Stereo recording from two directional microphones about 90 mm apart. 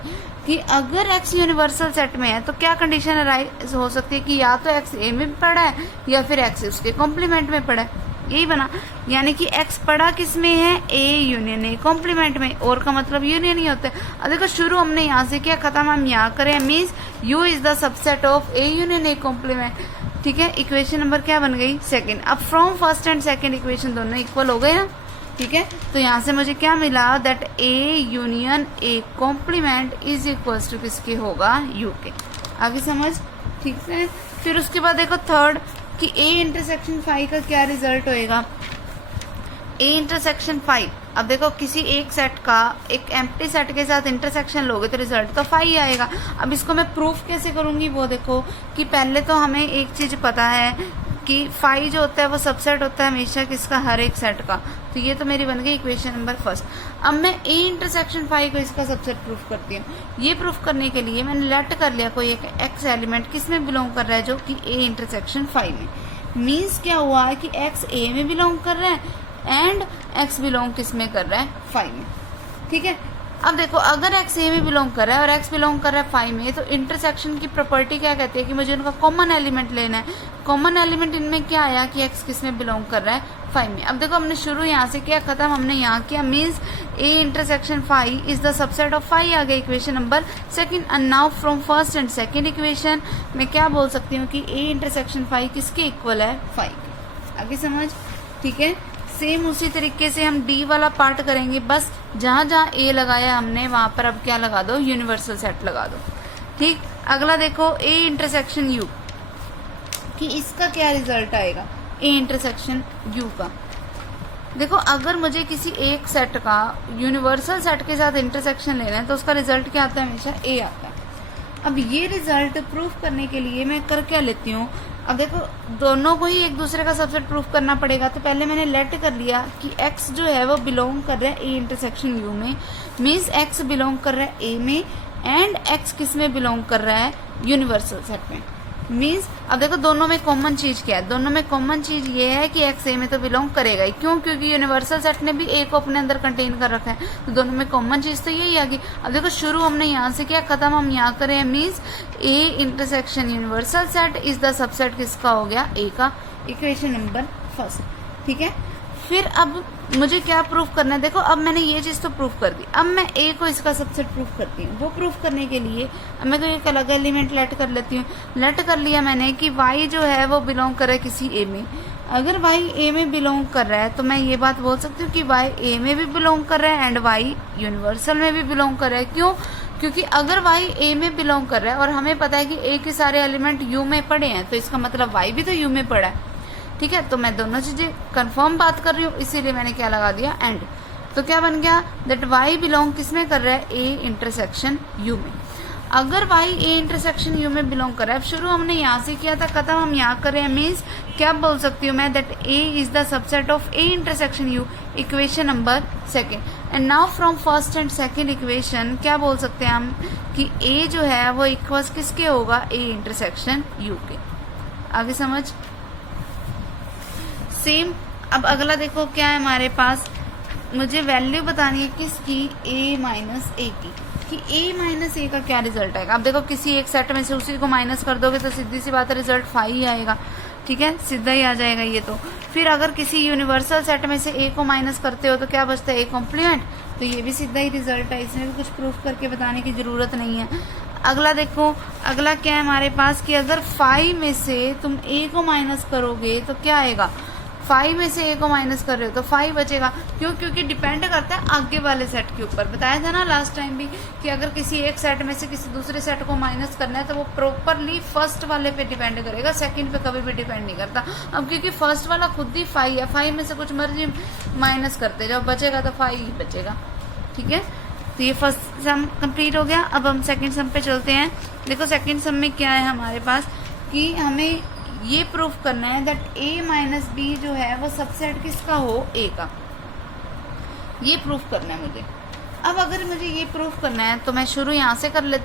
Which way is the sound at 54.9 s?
35° left (ahead or behind).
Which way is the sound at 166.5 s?
80° left.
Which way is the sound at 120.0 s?
75° left (ahead or behind).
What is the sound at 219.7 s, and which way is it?
A woman's voice, 20° left (ahead or behind).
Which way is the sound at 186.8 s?
60° left (ahead or behind).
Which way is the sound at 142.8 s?
45° left (ahead or behind).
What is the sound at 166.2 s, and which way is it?
A woman's voice, 55° left (ahead or behind).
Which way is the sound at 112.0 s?
90° left.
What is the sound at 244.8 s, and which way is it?
A woman's voice, 90° left.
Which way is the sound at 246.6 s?
45° left (ahead or behind).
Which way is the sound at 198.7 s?
80° left.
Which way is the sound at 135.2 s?
65° left (ahead or behind).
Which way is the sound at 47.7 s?
90° left.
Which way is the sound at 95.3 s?
60° left (ahead or behind).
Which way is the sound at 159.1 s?
55° left (ahead or behind).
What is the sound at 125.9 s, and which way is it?
Speech, 55° left (ahead or behind).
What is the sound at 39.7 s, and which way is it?
A woman's voice, 30° left (ahead or behind).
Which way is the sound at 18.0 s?
40° left (ahead or behind).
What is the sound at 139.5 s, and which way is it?
A woman's voice, 55° left (ahead or behind).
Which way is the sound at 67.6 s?
80° left.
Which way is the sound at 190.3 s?
50° left (ahead or behind).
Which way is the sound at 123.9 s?
80° left.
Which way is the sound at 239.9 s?
55° left (ahead or behind).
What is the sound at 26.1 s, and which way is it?
A woman's voice, 35° left (ahead or behind).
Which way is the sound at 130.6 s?
80° left.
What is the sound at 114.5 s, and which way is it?
A woman's voice, 40° left (ahead or behind).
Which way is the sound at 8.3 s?
25° left (ahead or behind).